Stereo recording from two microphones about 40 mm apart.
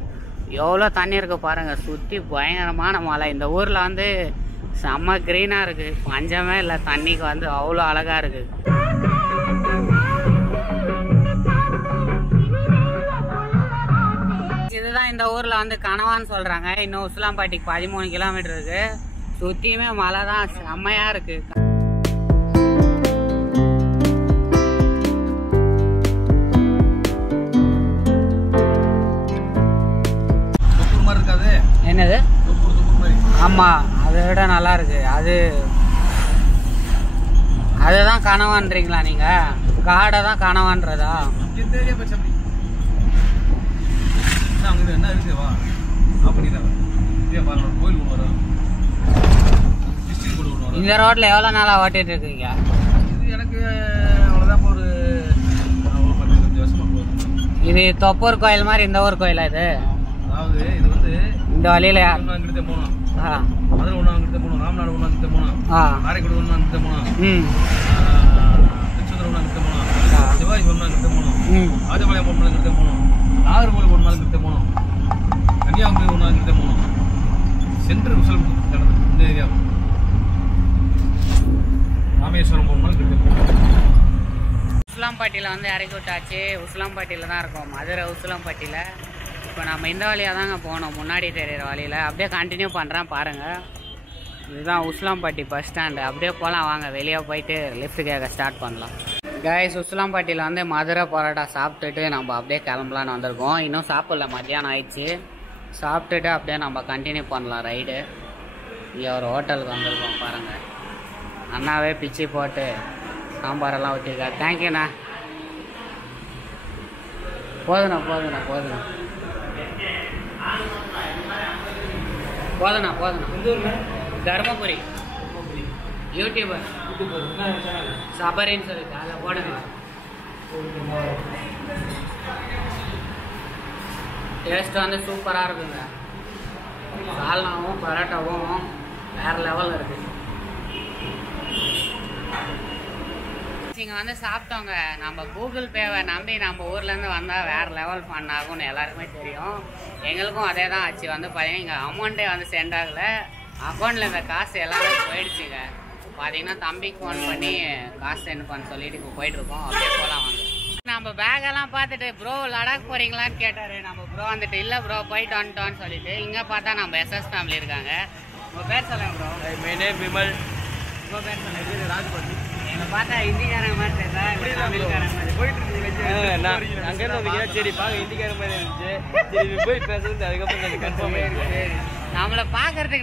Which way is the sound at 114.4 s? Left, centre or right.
Right.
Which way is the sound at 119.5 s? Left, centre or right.
Centre.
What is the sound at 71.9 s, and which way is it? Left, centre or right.
Vehicle, centre.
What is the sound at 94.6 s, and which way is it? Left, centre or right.
Speech, right.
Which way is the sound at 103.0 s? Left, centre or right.
Right.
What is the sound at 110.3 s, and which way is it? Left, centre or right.
Speech, centre.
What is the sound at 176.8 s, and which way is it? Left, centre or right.
Speech, right.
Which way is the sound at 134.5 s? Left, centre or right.
Centre.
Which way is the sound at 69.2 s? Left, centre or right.
Centre.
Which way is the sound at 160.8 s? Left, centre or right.
Centre.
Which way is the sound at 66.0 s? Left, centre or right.
Centre.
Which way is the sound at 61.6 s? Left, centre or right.
Right.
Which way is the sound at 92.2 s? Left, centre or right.
Right.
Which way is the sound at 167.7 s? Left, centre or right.
Centre.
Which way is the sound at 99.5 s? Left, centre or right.
Right.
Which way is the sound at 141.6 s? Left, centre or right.
Right.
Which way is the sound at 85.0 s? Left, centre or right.
Centre.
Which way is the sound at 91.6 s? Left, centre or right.
Right.